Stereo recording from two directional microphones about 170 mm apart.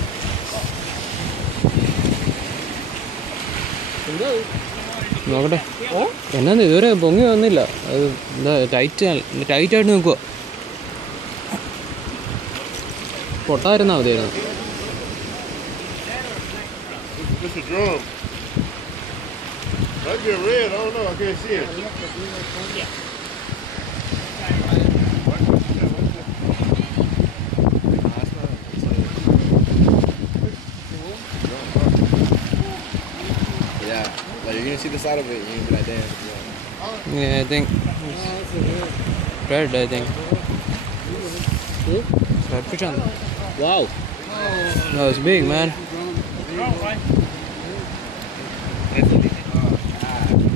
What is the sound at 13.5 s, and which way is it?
Speech, 25° right (ahead or behind).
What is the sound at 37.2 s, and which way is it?
Speech, centre (ahead or behind).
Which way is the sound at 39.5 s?
Centre (ahead or behind).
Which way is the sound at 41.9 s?
50° left (ahead or behind).